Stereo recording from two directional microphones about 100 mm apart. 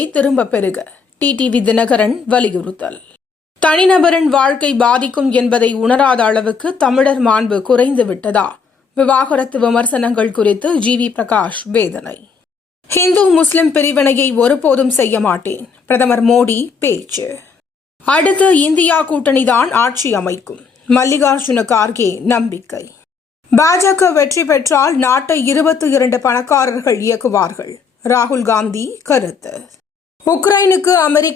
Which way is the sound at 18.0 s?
15° left (ahead or behind).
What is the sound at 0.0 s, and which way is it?
Speech, 15° left (ahead or behind).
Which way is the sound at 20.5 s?
10° left (ahead or behind).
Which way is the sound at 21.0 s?
30° left (ahead or behind).